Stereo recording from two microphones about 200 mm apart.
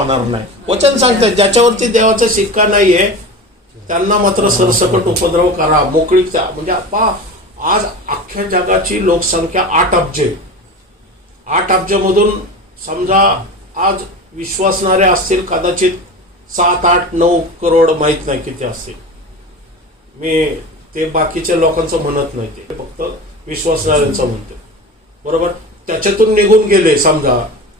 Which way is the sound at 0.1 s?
30° right (ahead or behind).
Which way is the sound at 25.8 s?
40° right (ahead or behind).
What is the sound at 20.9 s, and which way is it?
A man's voice, 45° right (ahead or behind).